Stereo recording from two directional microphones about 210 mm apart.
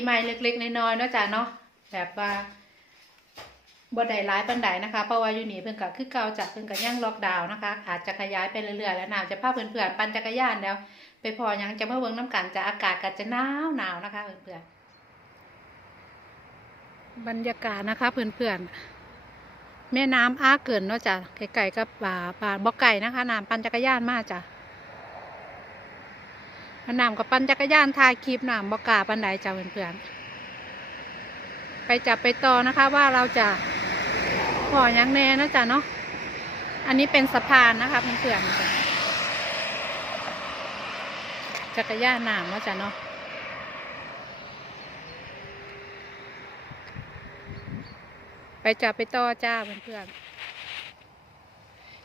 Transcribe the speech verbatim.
ไม้เล็กๆน้อยๆเนาะจ้ะเนาะแบบว่าบ่ได้ร้ายปันใดนะคะเพราะว่าอยู่นี่เพิ่นก็คือเก่าจัดเพิ่นก็ยังล็อกดาวน์นะคะอาจจะขยายไปเรื่อยๆแล้วน้ำจะพาเพื่อนๆปั่นจักรยานแล้วไปพอยังจะมาเบิ่งน้ำกันจะอากาศก็จะหนาวหนาวนะคะเพื่อนๆบรรยากาศนะคะเพื่อนๆแม่น้ำอ้าเกินเนาะจ้ะไก่ๆกับป่าป่าบ่อไก่นะคะน้ำปั่นจักรยานมาจ้ะน้ำกับปั่นจักรยานถ่ายคลิปน้ำบ่กล้าปันใดจ้ะเพื่อนๆไปจับไปต่อนะคะว่าเราจะพอยังแน่นะจ้ะเนาะอันนี้เป็นสะพานนะคะเพื่อนๆจักรยานน้ำนะจ้ะเนาะไปจับไปต่อจ้าเพื่อนๆ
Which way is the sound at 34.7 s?
10° right (ahead or behind).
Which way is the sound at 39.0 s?
15° left (ahead or behind).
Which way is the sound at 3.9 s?
Centre (ahead or behind).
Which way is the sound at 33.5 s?
55° left (ahead or behind).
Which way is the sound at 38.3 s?
55° left (ahead or behind).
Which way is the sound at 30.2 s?
45° left (ahead or behind).